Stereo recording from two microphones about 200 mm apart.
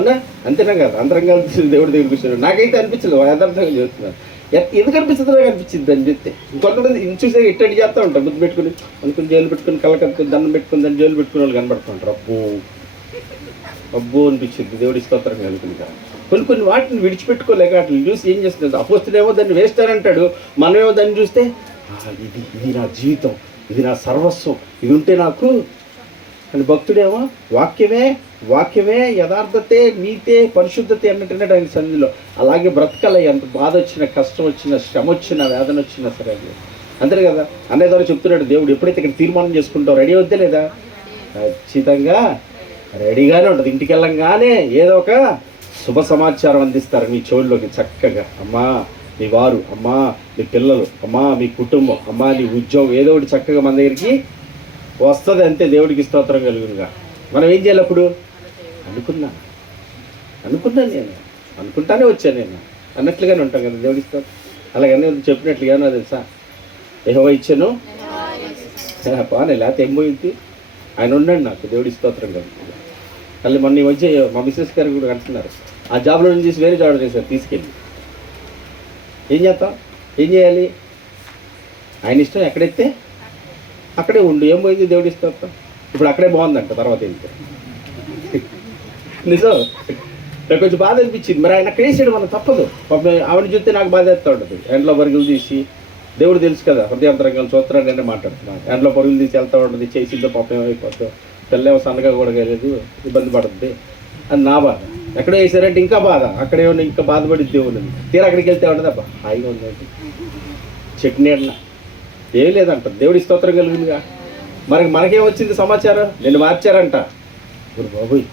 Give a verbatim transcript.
అంతేనా కదా, అంతరంగా దేవుడి దగ్గరికి వచ్చినాడు. నాకైతే అనిపించలేదు, యథార్థంగా చెప్తున్నాను. ఎందుకు అనిపిస్తుందో నాకు అనిపించింది అని చెప్తే. ఇంకొంతమంది చూసే ఇట్టడి చేస్తూ ఉంటారు, బుద్ధి పెట్టుకుని అనుకుని జైలు పెట్టుకుని కళ్ళకత్తుకుని దండం పెట్టుకుని దాన్ని జైలు పెట్టుకుని వాళ్ళు కనబడుతూ ఉంటారు. అబ్బో అబ్బో అనిపించింది దేవుడి స్తోత్రంగా అనుకుని. కొన్ని కొన్ని వాటిని విడిచిపెట్టుకోలేక వాటిని చూసి ఏం చేస్తుంది, అపోస్తుడేమో దాన్ని వేస్ట్ అని అంటాడు, మనమేమో దాన్ని చూస్తే ఇది ఇది నా జీవితం, ఇది నా సర్వస్వం, ఇది ఉంటే నాకు అని. భక్తుడేమో వాక్యమే వాక్యమే యథార్థతే నీతే పరిశుద్ధతే అన్నట్టున్నాడు ఆయన సన్నిధిలో. అలాగే బ్రతకాల, ఎంత బాధ వచ్చినా కష్టం వచ్చినా శ్రమ వచ్చినా వేదన వచ్చినా సరే అది అంతే కదా. అనే ద్వారా చెప్తున్నాడు దేవుడు, ఎప్పుడైతే ఇక్కడ తీర్మానం చేసుకుంటావు రెడీ అవుతే లేదా ఖచ్చితంగా రెడీగానే ఉంటుంది. ఇంటికి వెళ్ళంగానే ఏదో ఒక శుభ సమాచారం అందిస్తారు మీ చెవుల్లోకి చక్కగా. అమ్మా మీ వారు, అమ్మా మీ పిల్లలు, అమ్మా మీ కుటుంబం, అమ్మా నీ ఉద్యోగం, ఏదో ఒకటి చక్కగా మన దగ్గరికి వస్తుంది. అంతే, దేవుడికి స్తోత్రం కలుగునుగా. మనం ఏం చేయాలి అప్పుడు? అనుకున్నాను అనుకున్నాను నేను అనుకుంటానే వచ్చాను నేను అన్నట్లుగానే ఉంటాం కదా దేవుడికి స్తోత్రం. అలాగనే చెప్పినట్లుగా నాకు తెలుసా, యెహోవా ఇచ్చాను బాగానే, లేకపోతే ఏం పోయింది, ఆయన ఉన్నాడు నాకు, దేవుడి స్తోత్రం కలుగుతుంది. మళ్ళీ మొన్న ఈ మధ్య మా మిస్సెస్ గారు కూడా అంటున్నారు, ఆ జాబ్లో నుంచి తీసి వేరే జాబ్ చేశారు తీసుకెళ్ళి. ఏం చేస్తాం, ఏం చేయాలి? ఆయన ఇష్టం, ఎక్కడైతే అక్కడే ఉండు, ఏం పోయింది దేవుడి స్తోత్రం. ఇప్పుడు అక్కడే బాగుందంట, తర్వాత ఏంటి నిజం. నాకు కొంచెం బాధ అనిపించింది, మరి ఆయన అక్కడ వేసాడు, మనం తప్పదు. ఆవిడ చూస్తే నాకు బాధ వేస్తూ ఉంటుంది. ఎండ్లో పరుగులు తీసి, దేవుడు తెలుసు కదా హృదయాంతరంగా చూస్తున్నాడు అంటే మాట్లాడుతున్నాను. ఎండ్లో పరుగులు తీసి వెళ్తూ ఉంటుంది, చేసిందో పాపం ఏమైపోతావు, పిల్లేమో సన్నగా కూడా కాలేదు, ఇబ్బంది పడుతుంది అని నా బాధ. ఎక్కడో వేసారంటే ఇంకా బాధ, అక్కడే ఇంకా బాధపడిద్ది దేవుడు. తీరా అక్కడికి వెళ్తే ఉంటుంది, అబ్బా హాయిగా ఉందండి, చట్నీ అన్న ఏం లేదంట, దేవుడి స్తోత్రం కలిగిందిగా. మనకి మనకేం వచ్చింది సమాచారం, నిన్ను మార్చారంట. బాబోయ్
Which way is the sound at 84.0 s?
50° right (ahead or behind).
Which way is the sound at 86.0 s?
50° right (ahead or behind).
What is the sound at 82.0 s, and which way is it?
Speech, 45° right (ahead or behind).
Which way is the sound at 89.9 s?
55° right (ahead or behind).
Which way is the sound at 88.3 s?
50° right (ahead or behind).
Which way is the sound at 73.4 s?
50° right (ahead or behind).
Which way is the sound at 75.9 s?
50° right (ahead or behind).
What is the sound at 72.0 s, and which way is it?
Speech, 50° right (ahead or behind).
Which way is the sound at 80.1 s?
50° right (ahead or behind).